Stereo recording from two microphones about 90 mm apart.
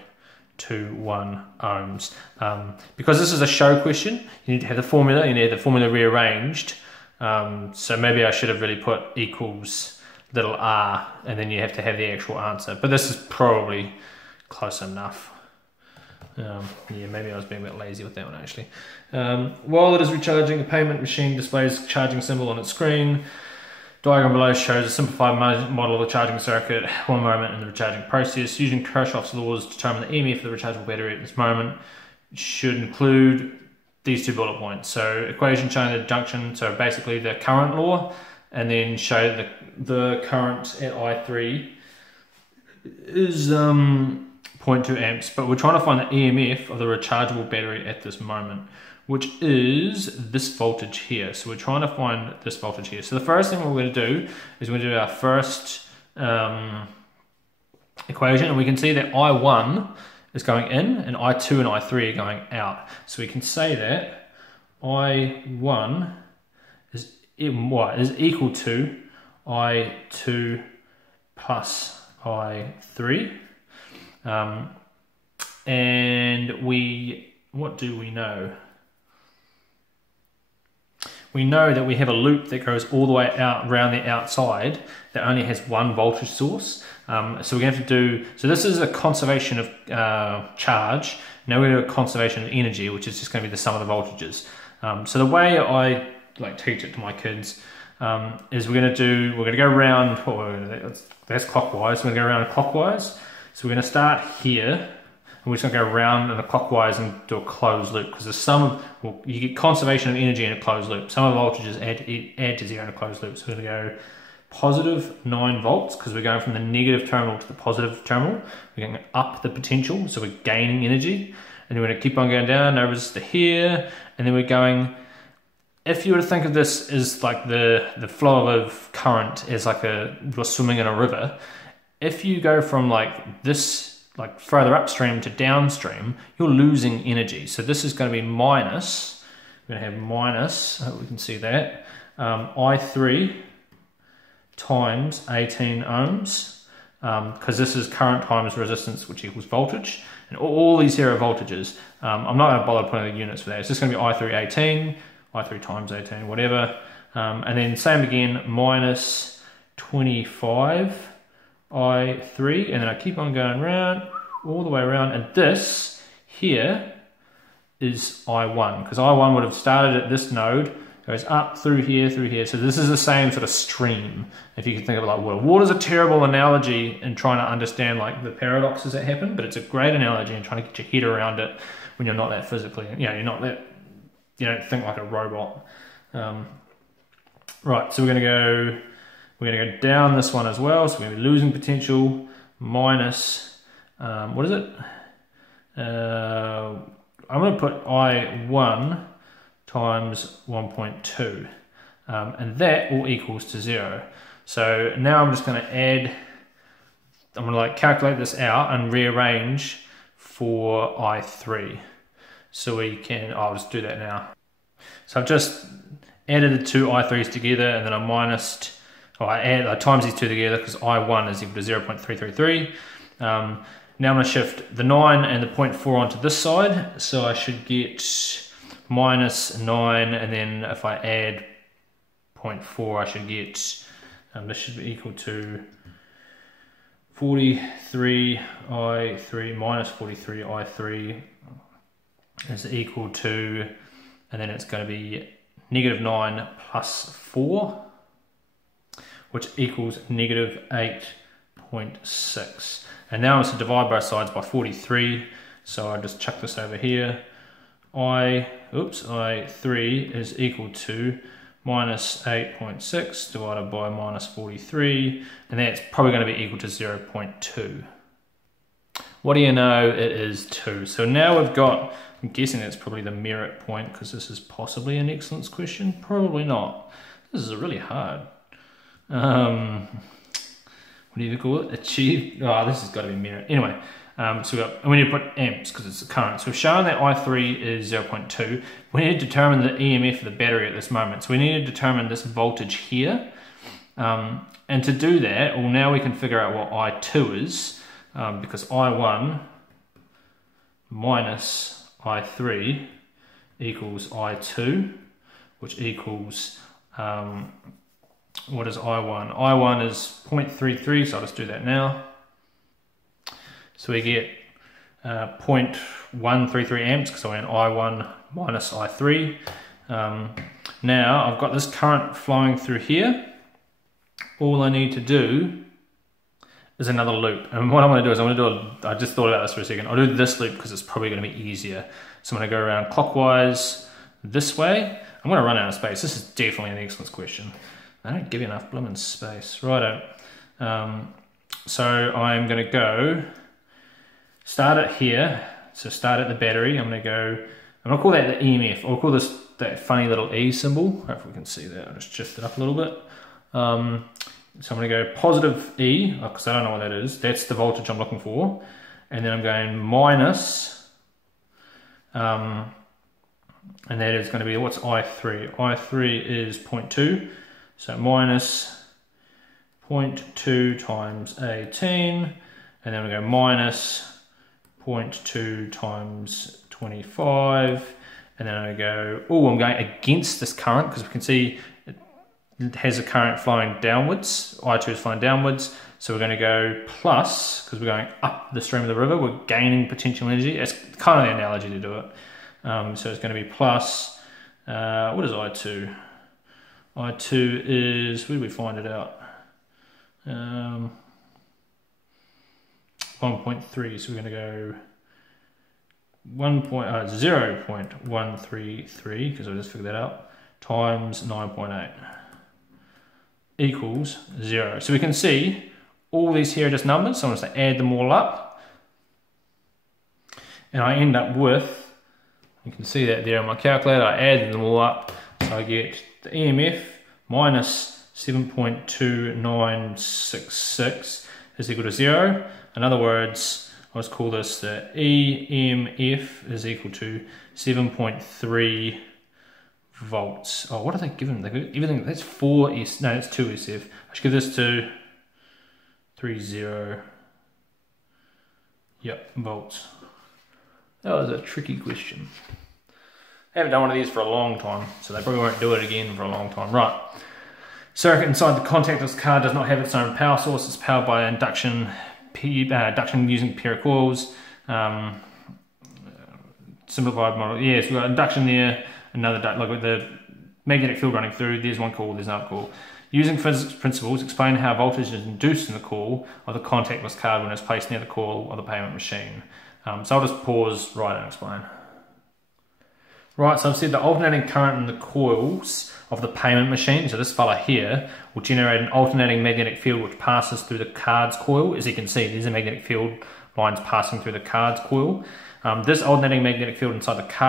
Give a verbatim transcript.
two one ohms. Um, because this is a show question, you need to have the formula, you need to have the formula rearranged. Um, so maybe I should have really put equals little r, and then you have to have the actual answer. But this is probably close enough. Um, yeah, maybe I was being a bit lazy with that one actually. Um, while it is recharging, the payment machine displays charging symbol on its screen. Diagram below shows a simplified model of the charging circuit, one moment in the recharging process. Using Kirchhoff's laws to determine the E M F of the rechargeable battery at this moment, it should include these two bullet points. So equation showing the junction, so basically the current law, and then show the, the current at I three is um, zero point two amps, but we're trying to find the E M F of the rechargeable battery at this moment, which is this voltage here. So we're trying to find this voltage here. So the first thing we're going to do is we're going to do our first um, equation, and we can see that I one is going in and I two and I three are going out. So we can say that I one is, what, is equal to I two plus I three. Um, and we, what do we know? We know that we have a loop that goes all the way out around the outside that only has one voltage source. Um, so we're going to have to do, so this is a conservation of uh, charge. Now we're going to do a conservation of energy, which is just going to be the sum of the voltages. Um, so the way I like teach it to my kids um, is we're going to do, we're going to go around, oh, that's, that's clockwise, we're going to go around clockwise. So we're going to start here, and we're just going to go around in a clockwise and do a closed loop, because the sum of, well, you get conservation of energy in a closed loop. Sum of voltages add, add to zero in a closed loop. So we're going to go positive nine volts, because we're going from the negative terminal to the positive terminal. We're going up the potential, so we're gaining energy. And then we're going to keep on going down, no resistor here, and then we're going, if you were to think of this as like the, the flow of current as like a, you're swimming in a river, if you go from like this, like further upstream to downstream, you're losing energy. So this is going to be minus, we're going to have minus, I hope we can see that, um, I three times eighteen ohms, because um, this is current times resistance, which equals voltage. And all, all these here are voltages. Um, I'm not going to bother putting the units for that. It's just going to be I three eighteen, I three times eighteen, whatever. Um, and then same again, minus twenty-five. I three, and then I keep on going around, all the way around, and this here is I one, because I one would have started at this node, goes up through here, through here, so this is the same sort of stream, if you can think of it like water. Water's a terrible analogy in trying to understand like the paradoxes that happen, but it's a great analogy in trying to get your head around it when you're not that physically, you know, you're not that, you don't think like a robot. Um, right, so we're going to go We're going to go down this one as well, so we're going to be losing potential, minus, um, what is it? Uh, I'm going to put I one times one point two, um, and that all equals to zero. So now I'm just going to add, I'm going to like calculate this out and rearrange for I three. So we can, I'll just do that now. So I've just added the two I threes together, and then I minused, Oh, I add, I times these two together because I one is equal to zero point three three three. Um, now I'm going to shift the nine and the zero point four onto this side. So I should get minus nine, and then if I add zero point four, I should get, um, this should be equal to forty-three I three minus forty-three I three is equal to, and then it's going to be negative nine plus four, which equals negative eight point six. And now I'm going to divide both sides by forty-three. So I just chuck this over here. I, oops, I three is equal to minus eight point six divided by minus forty-three. And that's probably going to be equal to zero point two. What do you know? It is two. So now we've got, I'm guessing that's probably the merit point because this is possibly an excellence question. Probably not. This is really hard. Um, what do you call it? Achieve. Oh, this has got to be merit. Anyway, um, so we've got, and we need to put amps because it's the current. So we've shown that I three is zero point two. We need to determine the E M F of the battery at this moment. So we need to determine this voltage here. Um, and to do that, well, now we can figure out what I two is. Um, because I one minus I three equals I two, which equals, um, what is I one? I one is zero point three three, so I'll just do that now. So we get uh, zero point one three three amps, because I went I one minus I three. Um, now I've got this current flowing through here. All I need to do is another loop, and what I'm going to do is I'm going to do a, I just thought about this for a second, I'll do this loop because it's probably going to be easier. So I'm going to go around clockwise this way. I'm going to run out of space. This is definitely an excellence question. They don't give you enough blooming space. Righto. Um, so I'm going to go, start it here, so start at the battery. I'm going to go, I'm going to call that the E M F. I'll call this that funny little E symbol. Hopefully we can see that. I'll just shift it up a little bit. Um, So I'm going to go positive E, because I don't know what that is. That's the voltage I'm looking for. And then I'm going minus, um, and that is going to be, what's I three? I three is zero point two. So minus zero point two times eighteen. And then we go minus zero point two times twenty-five. And then I go, oh, I'm going against this current, because we can see it has a current flowing downwards. I two is flowing downwards. So we're going to go plus, because we're going up the stream of the river, we're gaining potential energy. That's kind of the analogy to do it. Um, so it's going to be plus, uh, what is I two? I two is, where do we find it out? Um, one point three, so we're going to go one point, uh, zero point one three three, because I just figured that out, times nine point eight. Equals zero. So we can see all these here are just numbers, so I'm just going to add them all up. And I end up with, you can see that there on my calculator, I added them all up. So I get the E M F minus seven point two nine six six is equal to zero. In other words, let's call this the E M F is equal to seven point three volts. Oh, what are they giving? They give everything. That's four S. No, that's two S F. I should give this to three zero. Yep, volts. That was a tricky question. I haven't done one of these for a long time, so they probably won't do it again for a long time. Right. Circuit inside the contactless card does not have its own power source. It's powered by induction, uh, induction using pair of coils. Um, simplified model. Yes, we've got induction there. Another, like with the magnetic field running through, there's one coil, there's another coil. Using physics principles, explain how voltage is induced in the coil of the contactless card when it's placed near the coil of the payment machine. Um, so I'll just pause right and explain. Right, so I've said the alternating current in the coils of the payment machine, so this fella here, will generate an alternating magnetic field which passes through the card's coil. As you can see, there's a magnetic field lines passing through the card's coil. Um, this alternating magnetic field inside the card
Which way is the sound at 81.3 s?
Centre (ahead or behind).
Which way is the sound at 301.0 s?
20° left (ahead or behind).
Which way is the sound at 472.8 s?
Centre (ahead or behind).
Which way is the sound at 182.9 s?
Centre (ahead or behind).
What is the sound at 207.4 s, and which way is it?
Speech, centre (ahead or behind).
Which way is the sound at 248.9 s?
Centre (ahead or behind).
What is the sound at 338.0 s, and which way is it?
Speech, 5° left (ahead or behind).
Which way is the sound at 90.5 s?
20° right (ahead or behind).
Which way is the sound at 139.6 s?
30° left (ahead or behind).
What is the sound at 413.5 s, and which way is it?
Speech, 5° left (ahead or behind).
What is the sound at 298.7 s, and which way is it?
Speech, 20° left (ahead or behind).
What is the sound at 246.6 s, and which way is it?
Speech, 20° left (ahead or behind).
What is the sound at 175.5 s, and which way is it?
Speech, 5° left (ahead or behind).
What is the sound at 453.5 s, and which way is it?
Speech, 25° right (ahead or behind).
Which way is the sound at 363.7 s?
20° left (ahead or behind).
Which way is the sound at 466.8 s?
10° right (ahead or behind).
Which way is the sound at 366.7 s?
25° left (ahead or behind).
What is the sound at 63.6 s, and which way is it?
Speech, 30° left (ahead or behind).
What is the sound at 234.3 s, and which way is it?
Speech, 20° left (ahead or behind).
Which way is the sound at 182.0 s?
45° right (ahead or behind).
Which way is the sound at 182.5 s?
30° right (ahead or behind).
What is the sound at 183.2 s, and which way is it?
Speech, 20° left (ahead or behind).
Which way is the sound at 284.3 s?
5° right (ahead or behind).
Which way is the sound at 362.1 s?
10° left (ahead or behind).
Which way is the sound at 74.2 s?
5° right (ahead or behind).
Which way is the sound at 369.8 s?
25° left (ahead or behind).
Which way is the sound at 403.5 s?
15° left (ahead or behind).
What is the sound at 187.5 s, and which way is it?
Speech, 20° left (ahead or behind).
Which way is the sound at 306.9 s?
Centre (ahead or behind).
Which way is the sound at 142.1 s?
25° left (ahead or behind).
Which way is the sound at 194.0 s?
30° left (ahead or behind).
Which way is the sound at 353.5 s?
20° left (ahead or behind).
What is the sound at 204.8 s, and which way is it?
Speech, 30° right (ahead or behind).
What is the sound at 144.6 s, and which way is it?
Speech, 30° left (ahead or behind).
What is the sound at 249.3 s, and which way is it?
Speech, 15° left (ahead or behind).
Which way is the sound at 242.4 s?
20° left (ahead or behind).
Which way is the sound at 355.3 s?
20° left (ahead or behind).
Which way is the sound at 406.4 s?
15° left (ahead or behind).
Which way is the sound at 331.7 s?
Centre (ahead or behind).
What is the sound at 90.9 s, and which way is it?
Speech, centre (ahead or behind).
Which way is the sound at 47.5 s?
5° right (ahead or behind).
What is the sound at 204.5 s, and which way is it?
Speech, 5° right (ahead or behind).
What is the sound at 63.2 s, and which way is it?
Speech, 20° left (ahead or behind).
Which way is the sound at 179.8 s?
10° left (ahead or behind).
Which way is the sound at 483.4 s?
15° right (ahead or behind).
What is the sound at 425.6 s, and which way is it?
Speech, 15° left (ahead or behind).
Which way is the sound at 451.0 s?
15° right (ahead or behind).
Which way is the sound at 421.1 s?
20° left (ahead or behind).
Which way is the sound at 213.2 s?
5° right (ahead or behind).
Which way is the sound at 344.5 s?
20° left (ahead or behind).